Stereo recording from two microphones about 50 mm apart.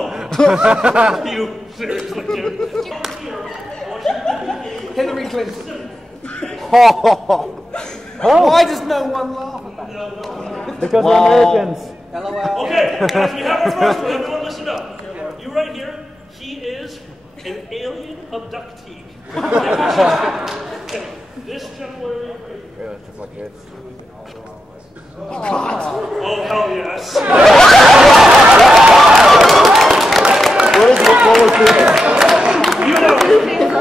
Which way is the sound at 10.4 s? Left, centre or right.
Centre.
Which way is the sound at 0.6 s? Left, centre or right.
Right.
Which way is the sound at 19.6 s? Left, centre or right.
Centre.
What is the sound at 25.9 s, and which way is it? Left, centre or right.
A man's voice, centre.